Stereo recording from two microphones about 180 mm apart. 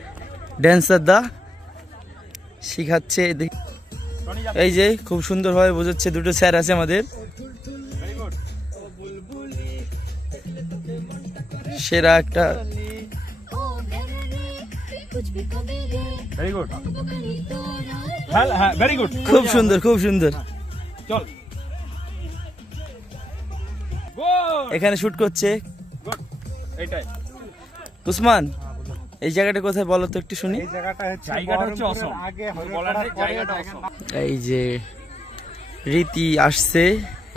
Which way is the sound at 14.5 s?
45° left (ahead or behind).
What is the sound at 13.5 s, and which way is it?
Music, 15° right (ahead or behind).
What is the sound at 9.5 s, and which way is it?
Music, 65° left (ahead or behind).